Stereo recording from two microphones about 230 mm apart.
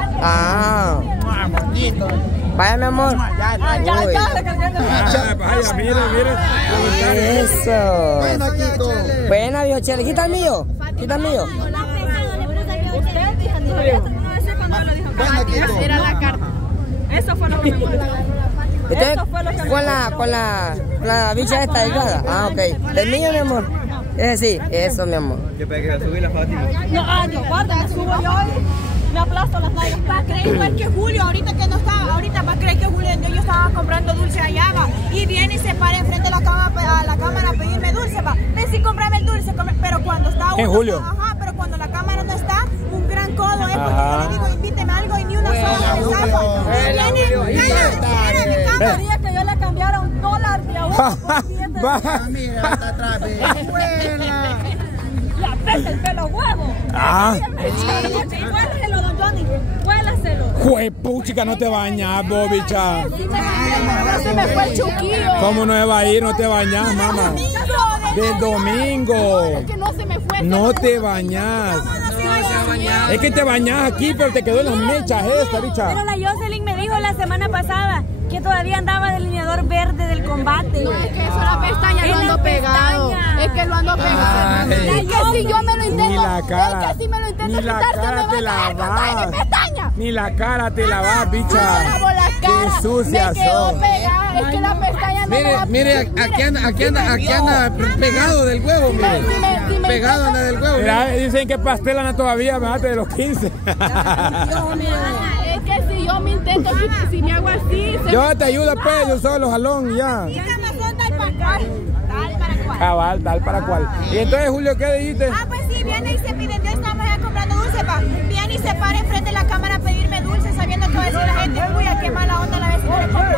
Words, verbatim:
Ah. Vaya, mi amor. Ya, ya, ya. Vaya, mire, mire. Eso. Buena, Buena, viejo Chele. Quita el mío. Quita el mío. Usted dijo, no, ese cuando lo dijo. Era la carta. Eso fue lo que me mandó. Eso fue lo que me con la, con la, con la bicha esta delgada. Ah, ok. ¿El mío, mi amor? Ese sí, eso, mi amor. Que pegue a subir la Fátima. No, ah, no, guarda, subo yo y me aplasto las nalgas. Va a creer igual que Julio, ahorita que no está, ahorita va a creer que Julio, yo estaba comprando dulce allá, va, y viene y se para enfrente de la cámara, a la cámara a pedirme dulce, va. Ven, sí, comprame el dulce, come, pero cuando está uno, Julio? Ajá, pero cuando la cámara no está, un gran codo, eh, porque yo le digo, invíteme algo y ni una sola me saco. Y viene, espérame, cámara. Quería que yo le cambiara un dólar de a uno por siete. Va, mira, hasta atrás, buena. La pesa el pelo huevo. Ah. Huélaselo, don Johnny. Huélaselo. Juepuchica, no te bañas, bobicha. Se me fue el chuquillo. ¿Cómo no va a ir? No te bañas, mamá. Del domingo. Es que no se me fue. No te bañas. Es que te bañas aquí, pero te quedó en las mechas esta, bicha. Pero la Jocelyn me dijo la semana pasada que todavía andaba delineador verde del combate. No, es que eso la pestaña lo ando pegado. Es que lo ando pegado. Es que si yo me lo intento, ni la cara, es que si me lo intento quitar, se me va a caer mi pestaña. Ni la cara te la vas, bicha. Qué sucia sos. Es que la pestaña no mire, mire, aquí anda, aquí anda, aquí anda pegado del huevo, mire. Pegado anda del huevo. Mira, dicen que pastel anda todavía, mejate de los quince. Es que si yo me intento, si me hago así... Yo te ayudo, pues, yo solo, jalón, ya. Cabal, tal para cual. Y entonces, Julio, ¿qué dijiste? Ah, pues sí, viene y se pide, ya estamos allá comprando dulce, pa. Viene y se para enfrente de la cámara a pedirme dulce, sabiendo que va a decir la gente, uy, qué mala onda la vez que le compro.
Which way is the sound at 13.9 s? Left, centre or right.
Right.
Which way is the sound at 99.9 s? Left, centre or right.
Left.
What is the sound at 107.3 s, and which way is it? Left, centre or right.
Speech, left.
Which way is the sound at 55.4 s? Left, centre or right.
Centre.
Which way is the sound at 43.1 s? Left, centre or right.
Centre.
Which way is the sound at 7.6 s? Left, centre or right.
Centre.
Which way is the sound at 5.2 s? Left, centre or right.
Left.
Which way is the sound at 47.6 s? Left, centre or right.
Left.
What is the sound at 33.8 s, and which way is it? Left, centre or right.
Speech, right.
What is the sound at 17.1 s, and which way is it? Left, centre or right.
Speech, right.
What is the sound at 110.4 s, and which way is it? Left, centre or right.
Vehicle, right.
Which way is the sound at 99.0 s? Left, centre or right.
Centre.